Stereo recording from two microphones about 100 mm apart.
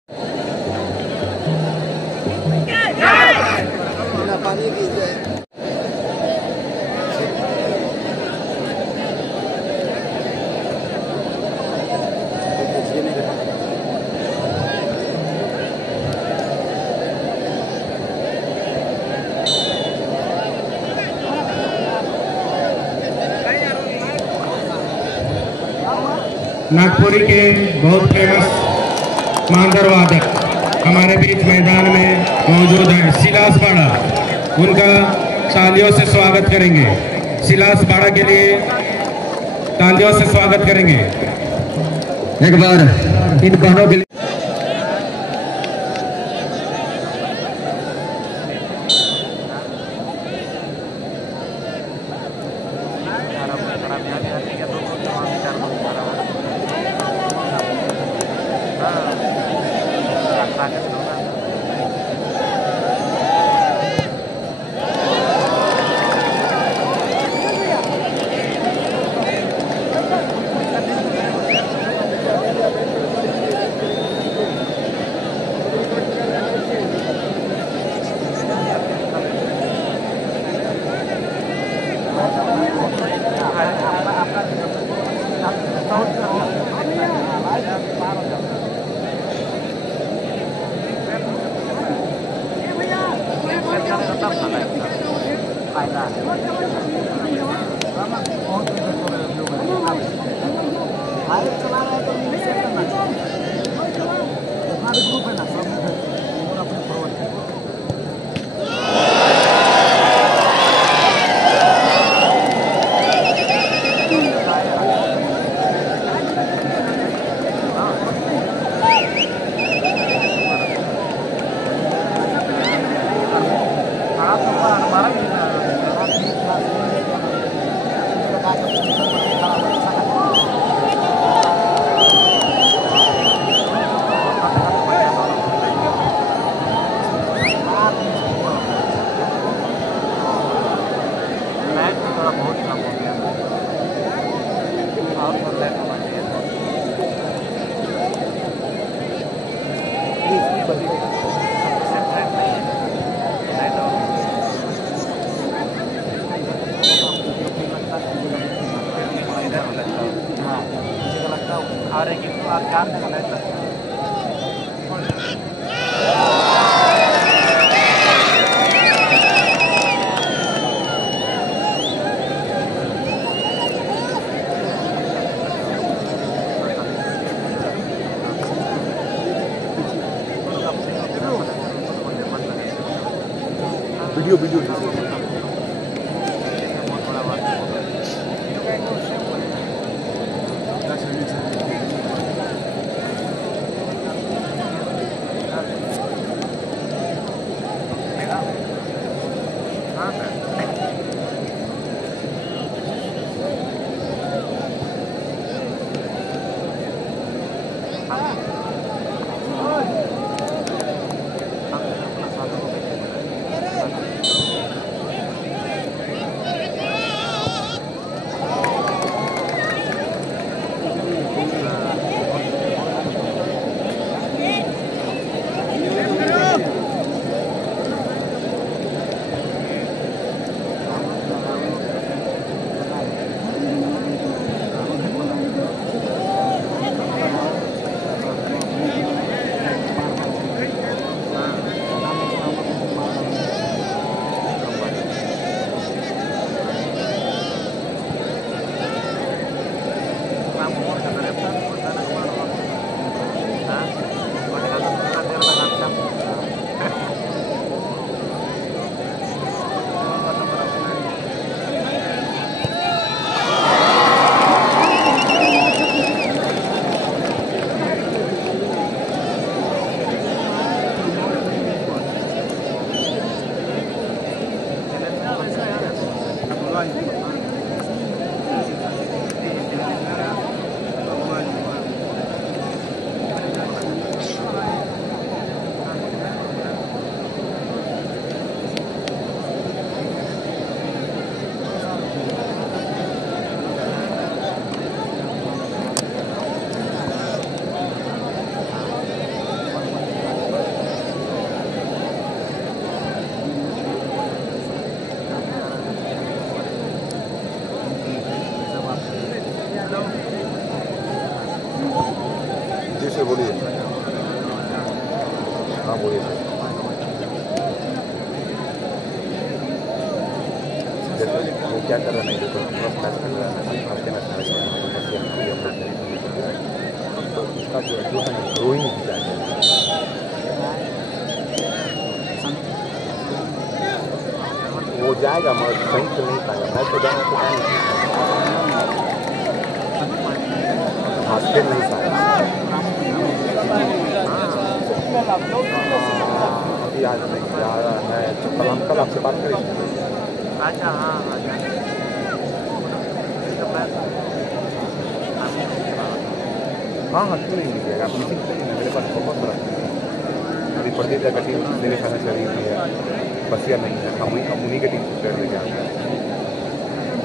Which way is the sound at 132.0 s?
15° left (ahead or behind).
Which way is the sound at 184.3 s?
30° left (ahead or behind).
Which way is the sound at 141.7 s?
40° right (ahead or behind).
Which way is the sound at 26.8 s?
35° left (ahead or behind).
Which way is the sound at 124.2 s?
45° right (ahead or behind).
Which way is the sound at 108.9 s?
Centre (ahead or behind).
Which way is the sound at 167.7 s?
Centre (ahead or behind).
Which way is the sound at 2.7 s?
Centre (ahead or behind).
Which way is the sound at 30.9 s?
40° left (ahead or behind).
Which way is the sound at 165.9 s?
Centre (ahead or behind).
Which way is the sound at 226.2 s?
40° left (ahead or behind).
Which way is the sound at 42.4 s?
40° left (ahead or behind).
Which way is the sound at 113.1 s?
5° right (ahead or behind).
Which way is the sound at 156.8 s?
5° right (ahead or behind).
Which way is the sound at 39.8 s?
35° left (ahead or behind).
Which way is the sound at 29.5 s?
40° left (ahead or behind).